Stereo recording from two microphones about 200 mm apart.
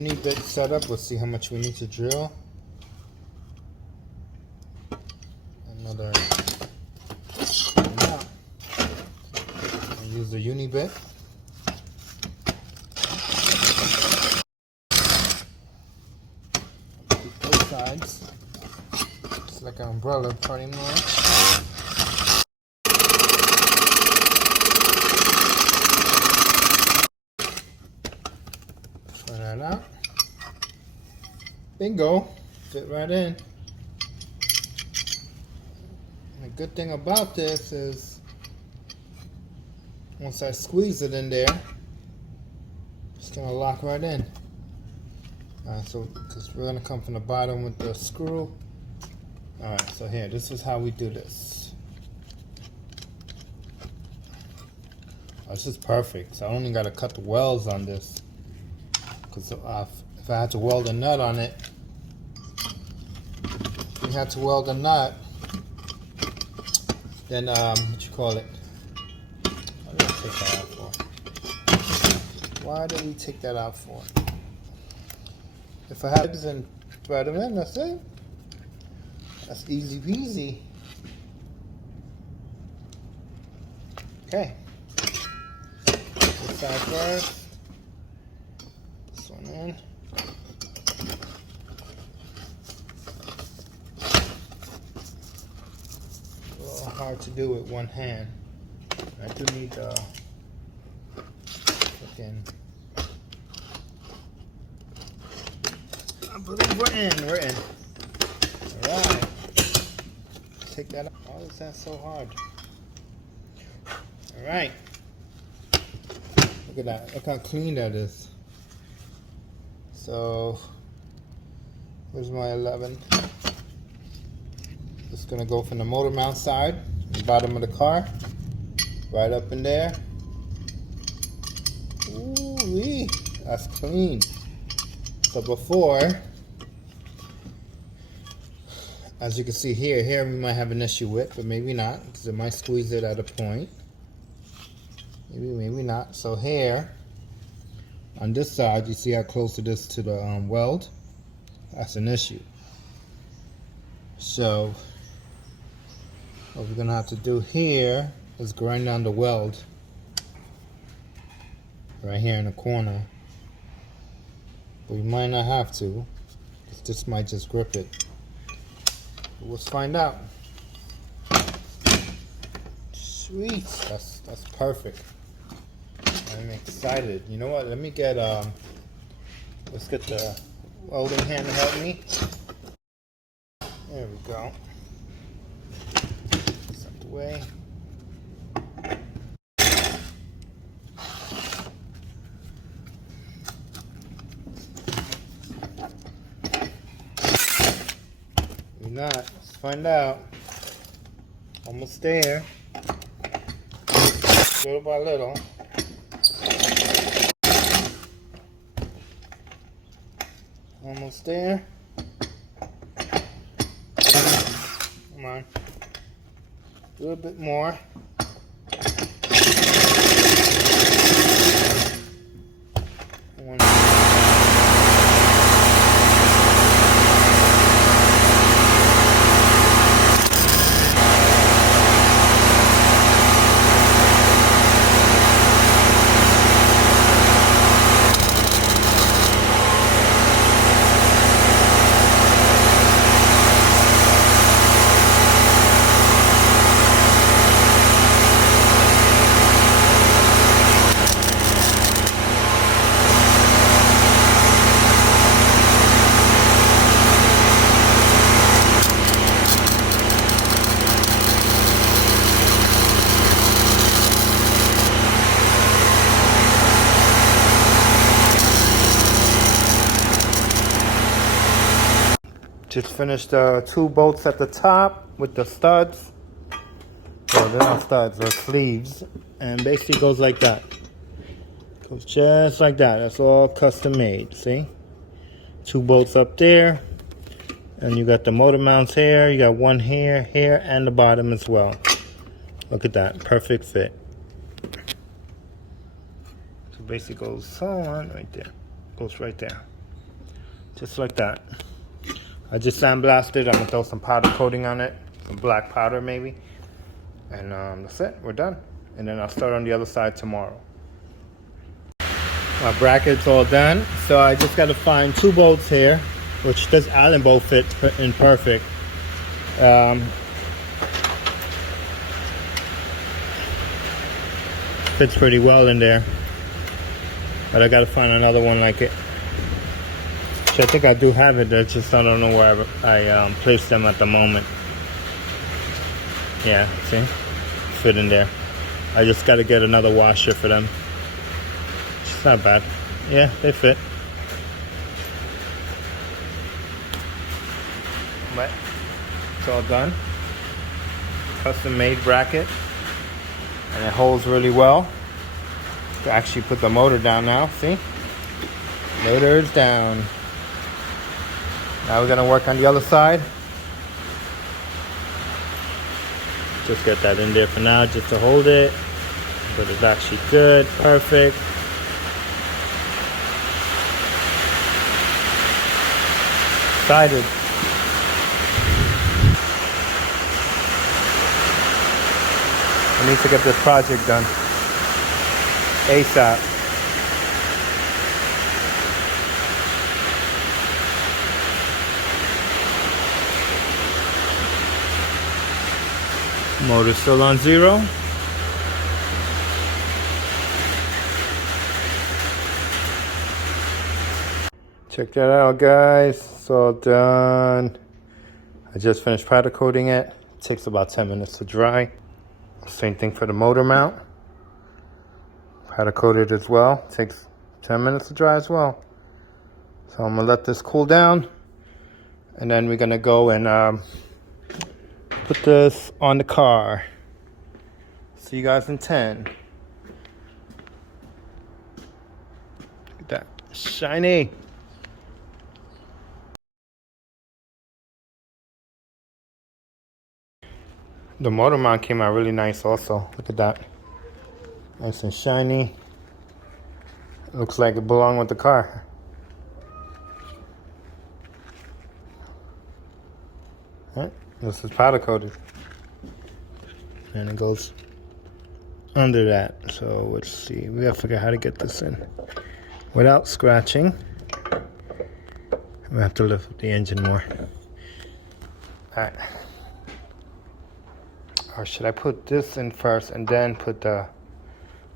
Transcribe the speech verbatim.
Need bit set up. Let's see how much we need to drill. Another. Now, I'll use the uni bit. Keep both sides. It's like an umbrella, pretty much. Try that out. Bingo, fit right in. And the good thing about this is once I squeeze it in there, it's gonna lock right in. Alright, so because we're gonna come from the bottom with the screw. Alright, so here, this is how we do this. Oh, this is perfect. So I don't even gotta cut the welds on this. Because uh, if I had to weld a nut on it, if we had to weld a nut, then um, what you call it? Why did I take that out for? Why did we take that out for? If I had this and thread them in, that's it. That's easy peasy. Okay. This side first. This one in. A little hard to do with one hand. I do need uh fucking. I believe we're in. We're in. All right. Take that out. Why is that so hard? All right. Look at that. Look how clean that is. So, where's my eleven? Just gonna go from the motor mount side, the bottom of the car, right up in there. Ooh-wee, that's clean. So before, as you can see here, here we might have an issue with, but maybe not, because it might squeeze it at a point. Maybe, maybe not. So here, on this side, you see how close it is to the um, weld? That's an issue. So, what we're gonna have to do here is grind down the weld right here in the corner. But we might not have to. This might just grip it. But let's find out. Sweet, that's that's perfect. I'm excited. You know what? Let me get um. Let's get the welding hand to help me. There we go. This out the way. Maybe not. Let's find out. Almost there. Little by little. Almost there. Come on. A little bit more. One. Just finished the two bolts at the top with the studs. Well, they're not studs, they're sleeves. And basically goes like that. Goes just like that. That's all custom made, see? Two bolts up there. And you got the motor mounts here. You got one here, here, and the bottom as well. Look at that, perfect fit. So basically goes so on right there. Goes right there. Just like that. I just sandblasted. I'm gonna throw some powder coating on it, some black powder maybe, and um, that's it. We're done. And then I'll start on the other side tomorrow. My bracket's all done, so I just got to find two bolts here, which this Allen bolt fits in perfect. Um, fits pretty well in there, but I got to find another one like it. I think I do have it, I just I don't know where I, I um, placed them at the moment. Yeah, see? Fit in there. I just got to get another washer for them. It's not bad. Yeah, they fit. But it's all done. Custom made bracket. And it holds really well. To actually put the motor down now, see? Motor is down. Now we're gonna work on the other side. Just get that in there for now, just to hold it. But it's actually good, perfect. Excited. I need to get this project done ASAP. Motor still on zero. Check that out, guys. It's all done. I just finished powder coating it. It takes about ten minutes to dry. Same thing for the motor mount. Powder coated as well. It takes ten minutes to dry as well. So I'm gonna let this cool down, and then we're gonna go and um, put this on the car. See you guys in ten. Look at that. Shiny. The motor mount came out really nice also. Look at that. Nice and shiny. Looks like it belonged with the car. Right. This is powder coated. And it goes under that. So let's see. We gotta figure out how to get this in without scratching. We have to lift up the engine more. Alright. Or should I put this in first and then put the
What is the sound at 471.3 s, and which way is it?
Speech, 25° left (ahead or behind).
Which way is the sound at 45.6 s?
20° left (ahead or behind).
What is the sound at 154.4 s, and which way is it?
Speech, 25° left (ahead or behind).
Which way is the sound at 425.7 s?
40° left (ahead or behind).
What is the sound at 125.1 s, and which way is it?
Speech, 20° left (ahead or behind).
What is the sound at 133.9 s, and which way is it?
Speech, 20° left (ahead or behind).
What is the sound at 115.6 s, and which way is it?
Typewriter, 20° right (ahead or behind).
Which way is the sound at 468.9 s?
20° left (ahead or behind).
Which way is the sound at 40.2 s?
25° left (ahead or behind).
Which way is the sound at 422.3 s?
25° left (ahead or behind).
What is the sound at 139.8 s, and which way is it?
Speech, 20° left (ahead or behind).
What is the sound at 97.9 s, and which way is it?
Speech, 15° left (ahead or behind).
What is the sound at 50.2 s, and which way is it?
Speech, 30° left (ahead or behind).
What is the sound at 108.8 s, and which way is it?
Speech, 25° right (ahead or behind).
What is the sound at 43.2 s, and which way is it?
Speech, 25° left (ahead or behind).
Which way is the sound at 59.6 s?
25° left (ahead or behind).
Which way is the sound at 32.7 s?
25° left (ahead or behind).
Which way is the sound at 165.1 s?
25° left (ahead or behind).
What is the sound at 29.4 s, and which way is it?
Cutlery, 20° left (ahead or behind).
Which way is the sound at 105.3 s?
20° right (ahead or behind).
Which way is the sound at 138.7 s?
20° left (ahead or behind).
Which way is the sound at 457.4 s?
85° left.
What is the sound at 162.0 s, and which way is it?
Speech, 25° left (ahead or behind).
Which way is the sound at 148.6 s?
25° left (ahead or behind).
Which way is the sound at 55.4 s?
30° left (ahead or behind).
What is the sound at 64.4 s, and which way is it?
Speech, 20° left (ahead or behind).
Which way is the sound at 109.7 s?
20° right (ahead or behind).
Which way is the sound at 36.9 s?
25° left (ahead or behind).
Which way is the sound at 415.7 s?
15° left (ahead or behind).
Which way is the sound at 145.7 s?
20° left (ahead or behind).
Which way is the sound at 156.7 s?
20° left (ahead or behind).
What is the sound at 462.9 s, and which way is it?
Speech, 55° left (ahead or behind).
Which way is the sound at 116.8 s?
20° left (ahead or behind).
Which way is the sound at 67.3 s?
20° left (ahead or behind).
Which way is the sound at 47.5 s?
25° left (ahead or behind).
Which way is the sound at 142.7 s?
20° left (ahead or behind).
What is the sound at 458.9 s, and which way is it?
Speech, 45° left (ahead or behind).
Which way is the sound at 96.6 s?
15° right (ahead or behind).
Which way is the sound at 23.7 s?
Centre (ahead or behind).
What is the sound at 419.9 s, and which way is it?
Speech, 15° left (ahead or behind).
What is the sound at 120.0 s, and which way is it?
Speech, 20° left (ahead or behind).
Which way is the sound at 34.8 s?
Centre (ahead or behind).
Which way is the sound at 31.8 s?
25° left (ahead or behind).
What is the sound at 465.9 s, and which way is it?
Speech, 60° left (ahead or behind).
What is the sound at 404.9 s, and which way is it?
Speech, 10° left (ahead or behind).